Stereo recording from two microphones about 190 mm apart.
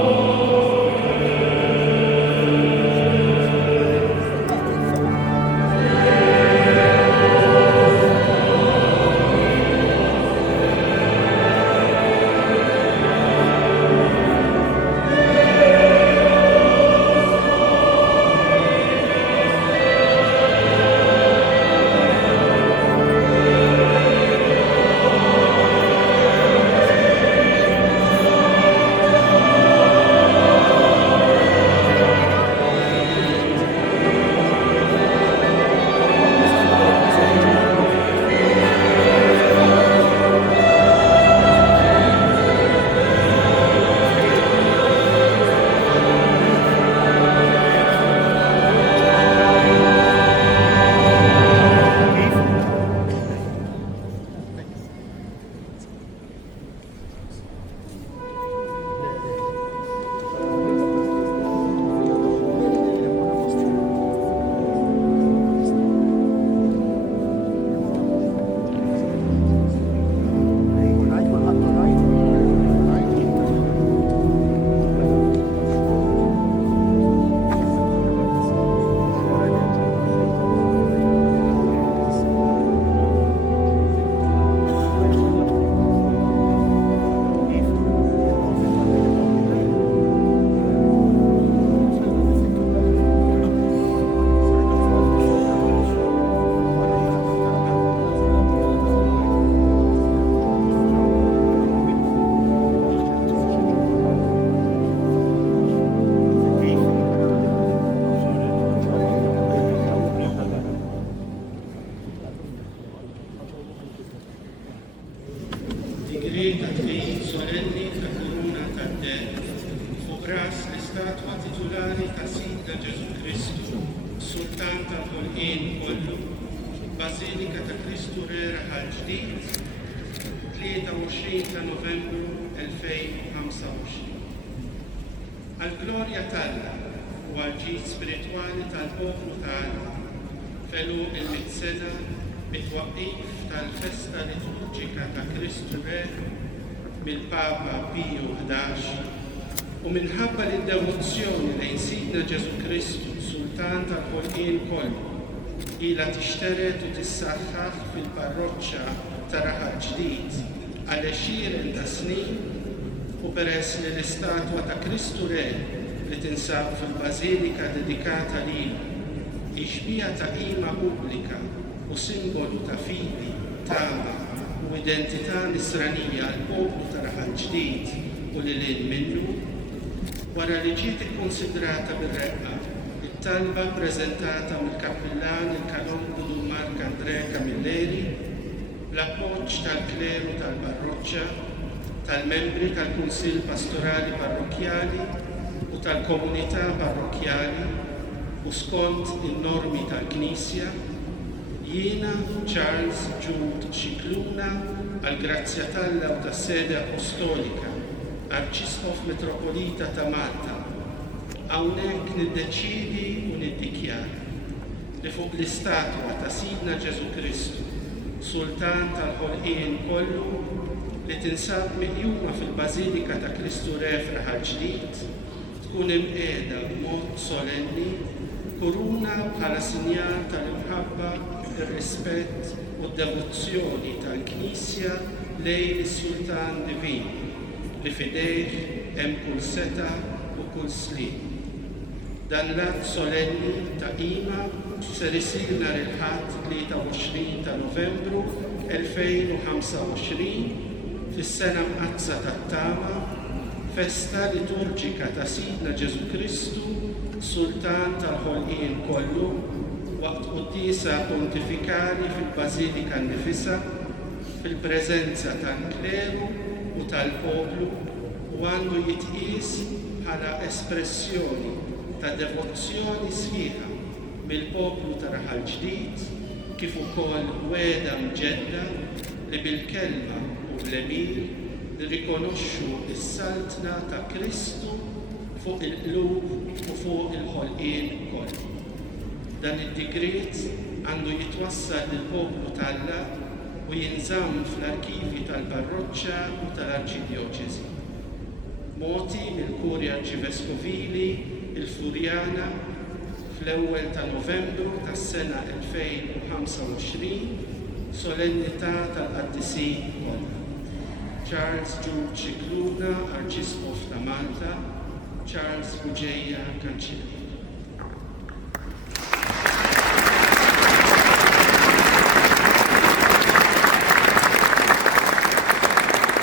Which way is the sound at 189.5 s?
65° left (ahead or behind).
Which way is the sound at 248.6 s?
65° left (ahead or behind).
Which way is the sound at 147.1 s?
70° left (ahead or behind).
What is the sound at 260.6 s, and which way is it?
A man's voice, 65° left (ahead or behind).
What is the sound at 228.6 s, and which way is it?
Speech, 65° left (ahead or behind).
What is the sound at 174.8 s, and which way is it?
A man's voice, 65° left (ahead or behind).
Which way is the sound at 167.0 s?
65° left (ahead or behind).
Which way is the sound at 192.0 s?
65° left (ahead or behind).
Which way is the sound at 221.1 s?
65° left (ahead or behind).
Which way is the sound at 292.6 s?
70° left (ahead or behind).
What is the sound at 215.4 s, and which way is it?
Speech, 65° left (ahead or behind).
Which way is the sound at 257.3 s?
65° left (ahead or behind).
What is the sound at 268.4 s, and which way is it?
A man's voice, 65° left (ahead or behind).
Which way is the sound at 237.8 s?
65° left (ahead or behind).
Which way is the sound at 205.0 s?
70° left (ahead or behind).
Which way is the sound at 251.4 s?
70° left (ahead or behind).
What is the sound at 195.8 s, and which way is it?
A man's voice, 65° left (ahead or behind).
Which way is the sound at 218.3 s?
70° left (ahead or behind).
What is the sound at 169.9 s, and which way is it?
A man's voice, 70° left (ahead or behind).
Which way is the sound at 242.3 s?
65° left (ahead or behind).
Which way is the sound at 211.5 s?
65° left (ahead or behind).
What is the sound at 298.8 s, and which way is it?
A man's voice, 70° left (ahead or behind).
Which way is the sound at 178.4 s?
65° left (ahead or behind).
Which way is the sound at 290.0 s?
70° left (ahead or behind).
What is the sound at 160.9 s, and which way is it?
A man's voice, 70° left (ahead or behind).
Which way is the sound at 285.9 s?
65° left (ahead or behind).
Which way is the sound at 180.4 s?
70° left (ahead or behind).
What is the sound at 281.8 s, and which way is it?
A man's voice, 65° left (ahead or behind).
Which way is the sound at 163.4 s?
65° left (ahead or behind).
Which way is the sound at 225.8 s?
65° left (ahead or behind).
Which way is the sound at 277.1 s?
65° left (ahead or behind).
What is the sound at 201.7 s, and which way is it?
A man's voice, 70° left (ahead or behind).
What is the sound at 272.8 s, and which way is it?
A man's voice, 65° left (ahead or behind).